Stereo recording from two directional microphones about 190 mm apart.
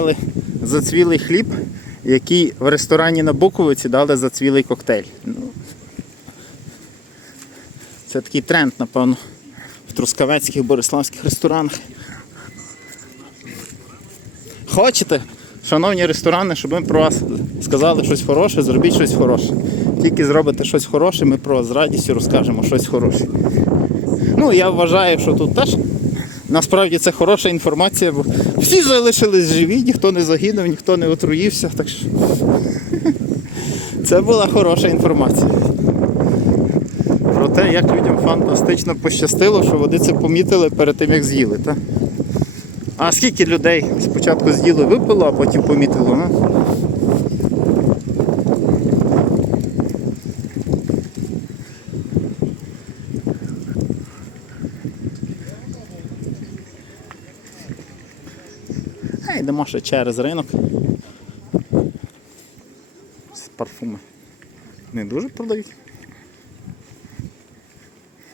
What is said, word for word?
Зацвілий хліб, який в ресторані на Буковиці дали зацвілий коктейль. Це такий тренд, напевно, в трускавецьких, бориславських ресторанах. Хочете, шановні ресторани, щоб ми про вас сказали щось хороше, зробіть щось хороше. Тільки зробите щось хороше, ми про вас з радістю розкажемо щось хороше. Ну, я вважаю, що тут теж насправді це хороша інформація, бо всі залишились живі, ніхто не загинув, ніхто не отруївся, так що це була хороша інформація. Про те, як людям фантастично пощастило, що вони це помітили перед тим, як з'їли. Та? А скільки людей спочатку з'їли, випило, а потім помітило, ну? А йдемо ще через ринок. Парфуми не дуже продають.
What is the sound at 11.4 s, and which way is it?
Speech, 50° left (ahead or behind).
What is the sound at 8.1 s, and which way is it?
Speech, 25° left (ahead or behind).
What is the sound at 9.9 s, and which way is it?
Speech, 40° left (ahead or behind).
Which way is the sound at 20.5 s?
40° left (ahead or behind).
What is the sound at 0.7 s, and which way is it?
Speech, 20° left (ahead or behind).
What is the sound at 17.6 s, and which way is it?
Speech, 35° left (ahead or behind).